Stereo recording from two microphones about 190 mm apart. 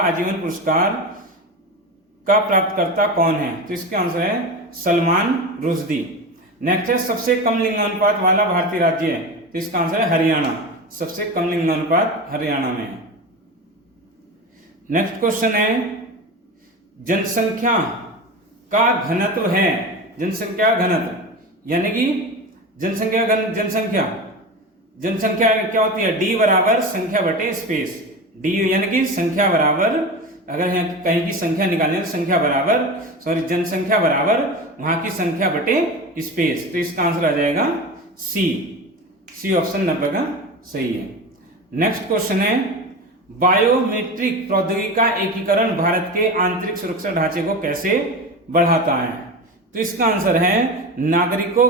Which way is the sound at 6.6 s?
45° right (ahead or behind).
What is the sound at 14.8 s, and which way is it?
Speech, 45° right (ahead or behind).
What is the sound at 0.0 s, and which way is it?
Speech, 45° right (ahead or behind).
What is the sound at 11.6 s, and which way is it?
Speech, 50° right (ahead or behind).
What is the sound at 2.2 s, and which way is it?
Speech, 45° right (ahead or behind).